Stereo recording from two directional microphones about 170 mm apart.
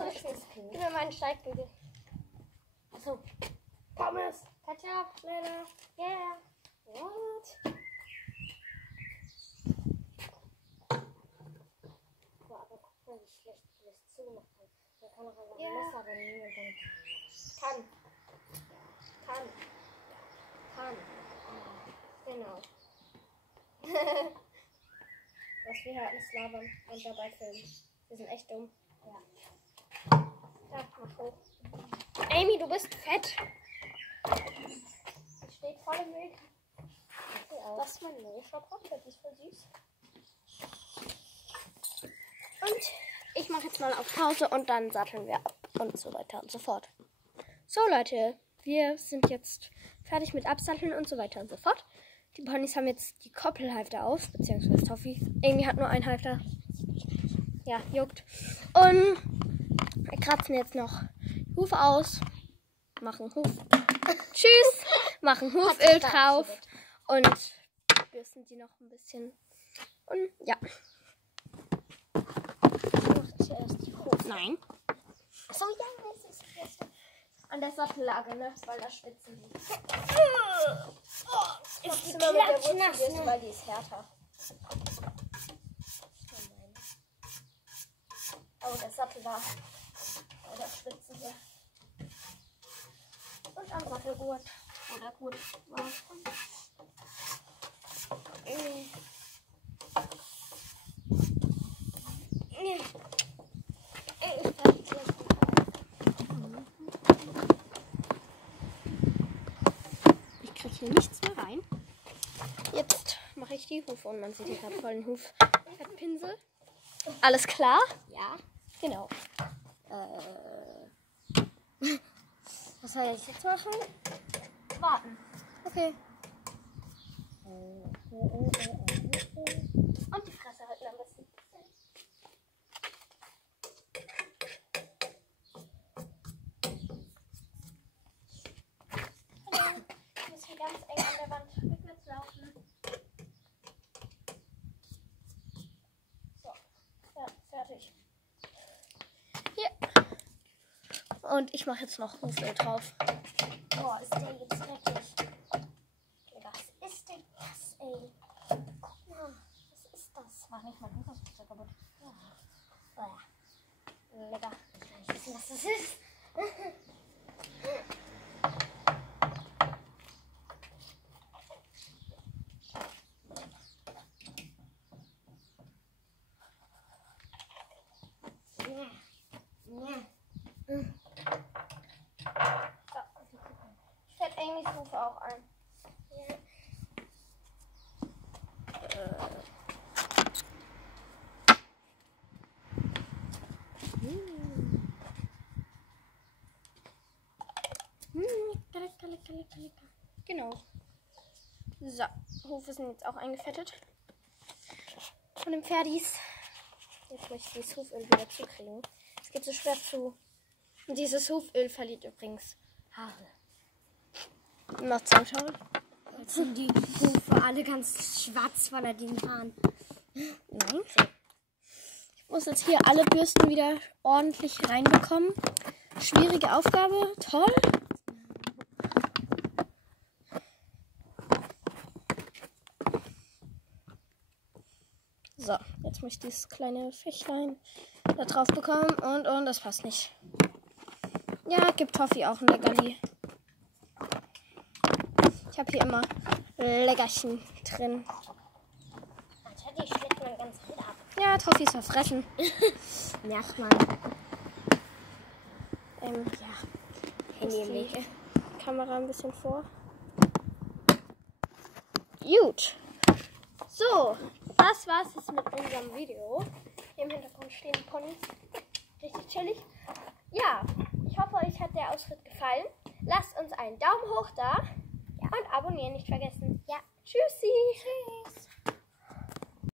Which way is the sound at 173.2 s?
30° right (ahead or behind).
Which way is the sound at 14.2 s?
25° right (ahead or behind).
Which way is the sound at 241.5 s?
25° right (ahead or behind).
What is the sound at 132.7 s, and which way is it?
Tick-tock, 5° right (ahead or behind).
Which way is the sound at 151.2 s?
10° right (ahead or behind).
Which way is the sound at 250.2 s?
30° left (ahead or behind).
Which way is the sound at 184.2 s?
5° right (ahead or behind).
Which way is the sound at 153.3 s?
20° right (ahead or behind).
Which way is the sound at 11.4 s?
25° right (ahead or behind).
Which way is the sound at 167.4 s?
15° right (ahead or behind).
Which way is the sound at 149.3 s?
5° left (ahead or behind).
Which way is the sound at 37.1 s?
15° left (ahead or behind).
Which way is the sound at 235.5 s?
20° right (ahead or behind).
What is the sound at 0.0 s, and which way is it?
A child's voice, centre (ahead or behind).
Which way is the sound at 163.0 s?
25° right (ahead or behind).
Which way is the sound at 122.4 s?
20° right (ahead or behind).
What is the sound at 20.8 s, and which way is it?
Child singing, 15° right (ahead or behind).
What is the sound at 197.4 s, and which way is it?
Typing, 40° right (ahead or behind).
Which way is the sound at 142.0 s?
10° left (ahead or behind).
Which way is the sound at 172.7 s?
20° right (ahead or behind).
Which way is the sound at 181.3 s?
35° right (ahead or behind).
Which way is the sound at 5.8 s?
45° right (ahead or behind).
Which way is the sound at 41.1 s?
45° right (ahead or behind).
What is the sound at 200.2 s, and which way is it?
Speech, 35° right (ahead or behind).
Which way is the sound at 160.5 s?
20° left (ahead or behind).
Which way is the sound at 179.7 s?
45° right (ahead or behind).